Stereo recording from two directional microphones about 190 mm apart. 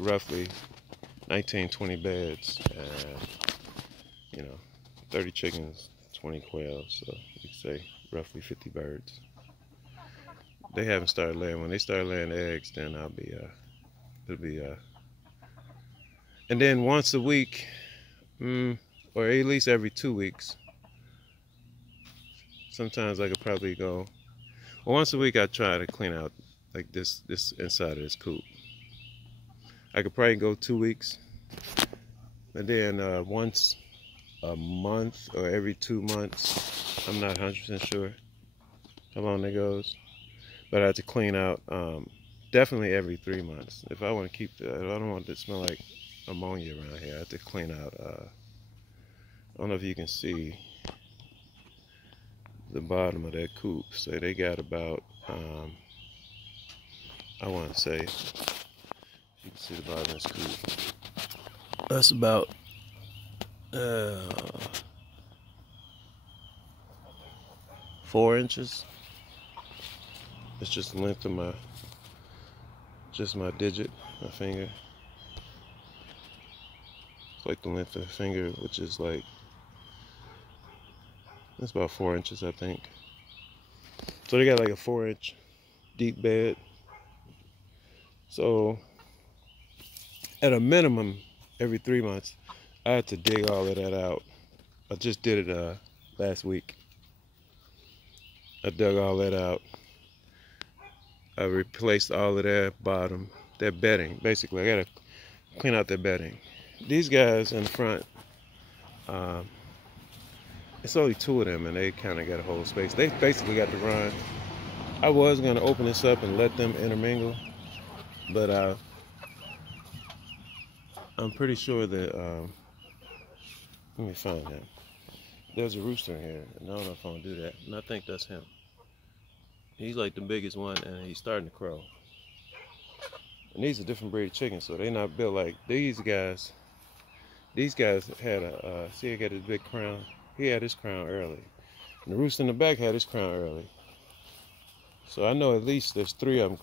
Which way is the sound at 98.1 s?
5° right (ahead or behind).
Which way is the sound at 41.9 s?
5° left (ahead or behind).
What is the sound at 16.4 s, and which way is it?
Speech, centre (ahead or behind).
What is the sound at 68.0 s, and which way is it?
Speech, 15° right (ahead or behind).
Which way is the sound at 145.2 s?
35° left (ahead or behind).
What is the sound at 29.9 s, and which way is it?
Speech, 5° left (ahead or behind).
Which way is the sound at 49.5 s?
Centre (ahead or behind).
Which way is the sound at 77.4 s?
5° right (ahead or behind).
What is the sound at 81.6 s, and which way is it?
Speech, 5° right (ahead or behind).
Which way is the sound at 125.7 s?
15° left (ahead or behind).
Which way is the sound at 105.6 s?
5° right (ahead or behind).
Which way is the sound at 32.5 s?
15° left (ahead or behind).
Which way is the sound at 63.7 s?
15° right (ahead or behind).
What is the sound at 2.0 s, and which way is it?
Speech, 20° left (ahead or behind).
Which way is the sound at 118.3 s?
25° left (ahead or behind).